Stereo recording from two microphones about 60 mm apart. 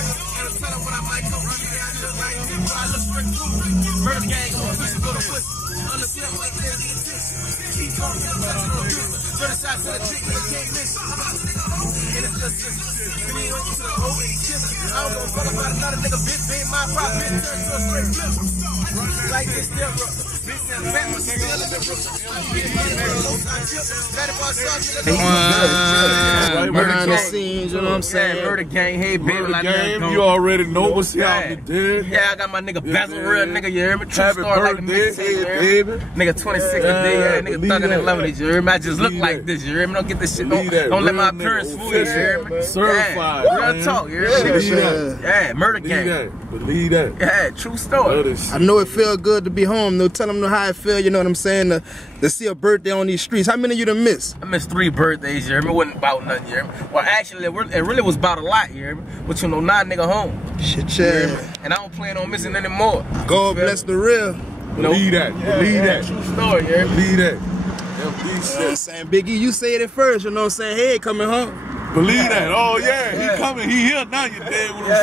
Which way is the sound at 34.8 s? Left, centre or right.
Right.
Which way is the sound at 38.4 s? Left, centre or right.
Centre.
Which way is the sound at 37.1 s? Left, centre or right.
Right.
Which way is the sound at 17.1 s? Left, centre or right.
Right.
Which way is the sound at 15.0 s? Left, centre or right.
Right.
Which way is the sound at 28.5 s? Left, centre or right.
Left.